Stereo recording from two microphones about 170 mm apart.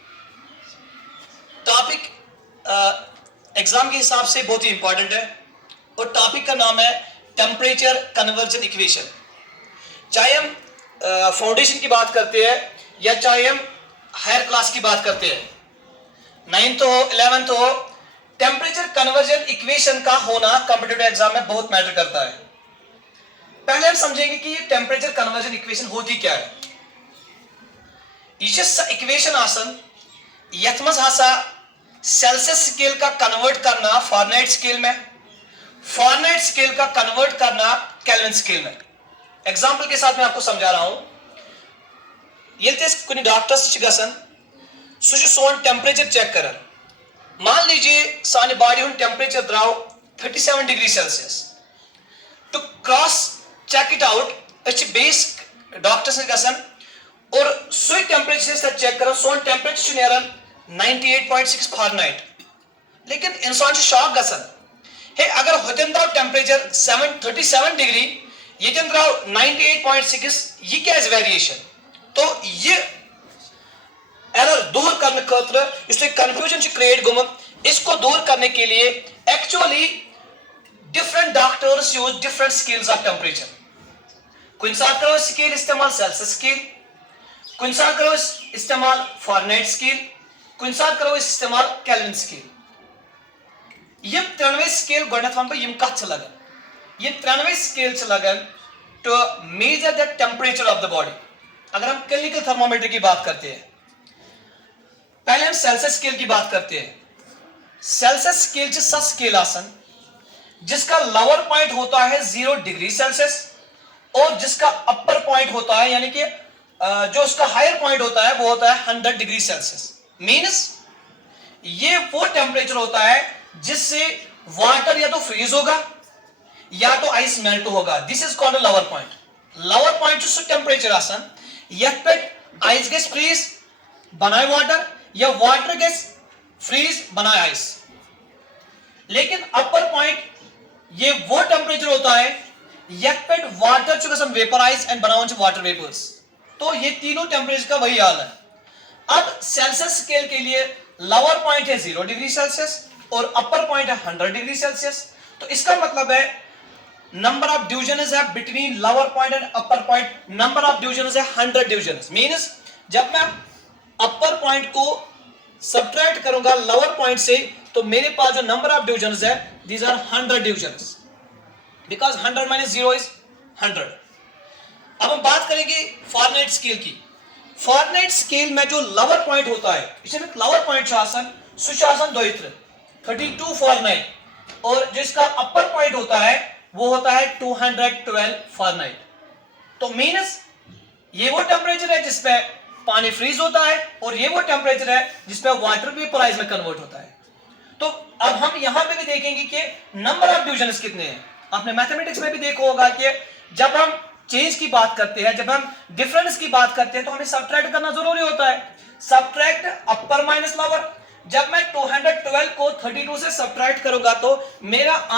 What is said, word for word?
Topic exam के हिसाब से बहुत ही इंपॉर्टेंट है और टॉपिक का नाम है टेम्परेचर कन्वर्जन इक्वेशन। चाहे हम फाउंडेशन की बात करते हैं या चाहे हम हायर क्लास की बात करते हैं, नाइन्थ हो इलेवेंथ हो, टेम्परेचर कन्वर्जन इक्वेशन का होना कॉम्पिटिटिव एग्जाम में बहुत मैटर करता है। पहले हम समझेंगे कि ये टेम्परेचर कन्वर्जन इक्वेशन होती क्या है। यह इक्वेशन आसन यथ मज हसा सेल्सियस स्केल का कन्वर्ट करना फारेनहाइट स्केल में, फारेनहाइट स्केल का कन्वर्ट करना केल्विन स्केल में। एग्जाम्पल के साथ मैं आपको समझा रहा हूं। ये कुछ डॉक्टर्स गसन सह सोन टेम्परेचर चेक कर। मान लीजिए सानी बॉडी हूं temperature द्राव thirty seven degree Celsius. To cross check it out base doctors गसन और सही टेम्परेचर चेक कर सोन temperature नेरान ninety eight point six Fahrenheit. लेकिन इंसान शॉक गसन हे अगर होतन द्राव temperature seven thirty seven degree ये द्राव नाइंटी एट पॉइंट सिक्स, ये क्या वेरिएशन। तो ये एरर दूर करने खतर इसलिए कंफ्यूजन क्रिएट गुमत, इसको दूर करने के लिए actually different doctors use different scales of temperature. कुछ साथ करो स्केल इस्तेमाल सेल्सियस स्केल, कुछ साथ करो इस्तेमाल फारेनहाइट स्केल, कुछ साथ करो इस्तेमाल केल्विन स्केल। यम त्रोनवे स्केल गोडनेथ वन बह यम कथ लगन, ये त्रोनवे स्केल लगन to measure the temperature of the body. अगर हम क्लिनिकल थर्मोमीटर की बात करते हैं, पहले हम सेल्सियस स्केल की बात करते हैं। सेल्सियस स्केल सा स्केल आसन जिसका लोअर पॉइंट होता है जीरो डिग्री सेल्सियस और जिसका अपर पॉइंट होता है यानी कि जो उसका हायर पॉइंट होता है वो होता है हंड्रेड डिग्री सेल्सियस। मीन्स ये वो टेम्परेचर होता है जिससे वाटर या तो फ्रीज होगा या तो आइस मेल्ट होगा। This is called lower point. Lower point जो टेम्परेचर आसन यथ पे आइस गेस फ्रीज बनाए वाटर या वाटर गेस फ्रीज बनाए आइस। लेकिन अपर पॉइंट ये वो टेम्परेचर होता है यथ पे वाटर चुका वेपराइज एंड बनाओ वाटर वेपर्स। तो ये तीनों टेम्परेचर का वही हाल है। अब सेल्सियस स्केल के लिए लोअर पॉइंट है जीरो डिग्री सेल्सियस और अपर पॉइंट है हंड्रेड डिग्री सेल्सियस। तो इसका मतलब है नंबर ऑफ डिविजन्स है between lower point and upper point, number of divisions है हंड्रेड डिविजन्स। मींस जब मैं अपर पॉइंट को सब्ट्रैक्ट करूंगा लोअर पॉइंट से तो मेरे पास जो नंबर ऑफ डिविजन्स है these are hundred divisions, because hundred minus zero is hundred. अब हम बात करेंगे फारेनहाइट स्केल की। फारेनहाइट स्केल में जो लोअर पॉइंट होता है इसमें लोअर पॉइंट आसन सुच आसन दोइत्र थर्टी टू फारेनहाइट और जिसका अपर पॉइंट होता है वो होता है टू हंड्रेड ट्वेल्व फारेनहाइट। तो मींस ये वो टेम्परेचर है जिसपे पानी फ्रीज होता है और ये वो टेम्परेचर है जिसपे वाटर वेपराइज में कन्वर्ट होता है। तो अब हम यहां पे भी देखेंगे कि नंबर ऑफ डिविजन्स कितने हैं। आपने मैथमेटिक्स में भी देखा होगा कि जब हम चेंज की बात करते हैं, जब हम डिफरेंस की बात करते हैं तो हमें सब्ट्रैक्ट करना जरूरी होता है। सब्ट्रैक्ट अपर माइनस लोअर। जब मैं टू हंड्रेड ट्वेल्व को थर्टी टू से सब्ट्रैक्ट करूंगा तो मेरा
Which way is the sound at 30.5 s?
Centre (ahead or behind).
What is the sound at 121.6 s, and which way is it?
A man's voice, centre (ahead or behind).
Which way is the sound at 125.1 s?
Centre (ahead or behind).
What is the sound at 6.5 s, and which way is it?
A man's voice, 20° left (ahead or behind).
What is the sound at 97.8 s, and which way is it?
A man's voice, centre (ahead or behind).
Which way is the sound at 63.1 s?
Centre (ahead or behind).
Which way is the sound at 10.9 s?
40° left (ahead or behind).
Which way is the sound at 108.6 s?
5° right (ahead or behind).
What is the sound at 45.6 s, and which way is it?
Music, 40° left (ahead or behind).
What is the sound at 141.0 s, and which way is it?
A man's voice, 5° right (ahead or behind).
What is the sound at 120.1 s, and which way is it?
A man's voice, centre (ahead or behind).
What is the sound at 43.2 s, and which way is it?
Music, 40° left (ahead or behind).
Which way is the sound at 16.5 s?
Centre (ahead or behind).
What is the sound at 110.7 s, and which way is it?
A man's voice, centre (ahead or behind).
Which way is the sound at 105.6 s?
Centre (ahead or behind).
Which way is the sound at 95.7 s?
Centre (ahead or behind).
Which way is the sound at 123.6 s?
5° right (ahead or behind).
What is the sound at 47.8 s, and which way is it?
Speech, 5° left (ahead or behind).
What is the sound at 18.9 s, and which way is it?
A man's voice, centre (ahead or behind).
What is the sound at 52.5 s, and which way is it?
A man's voice, centre (ahead or behind).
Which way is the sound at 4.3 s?
50° left (ahead or behind).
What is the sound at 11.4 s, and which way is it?
A man's voice, 10° left (ahead or behind).